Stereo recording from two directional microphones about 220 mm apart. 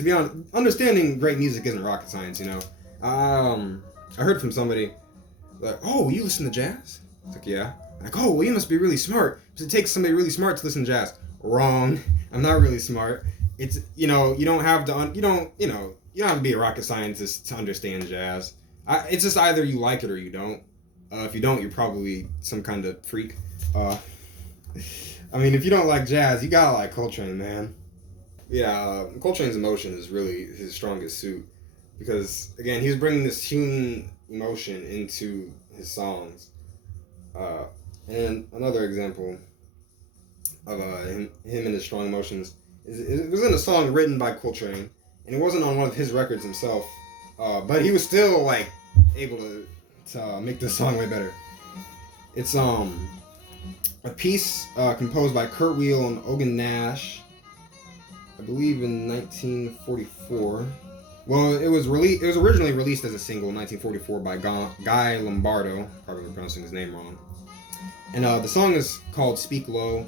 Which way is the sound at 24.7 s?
40° left (ahead or behind).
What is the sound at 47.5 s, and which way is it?
Speech, 45° left (ahead or behind).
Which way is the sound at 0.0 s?
45° left (ahead or behind).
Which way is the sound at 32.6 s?
45° left (ahead or behind).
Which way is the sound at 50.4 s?
45° left (ahead or behind).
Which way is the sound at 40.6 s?
45° left (ahead or behind).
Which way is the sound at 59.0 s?
40° left (ahead or behind).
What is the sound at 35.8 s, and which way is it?
Speech, 40° left (ahead or behind).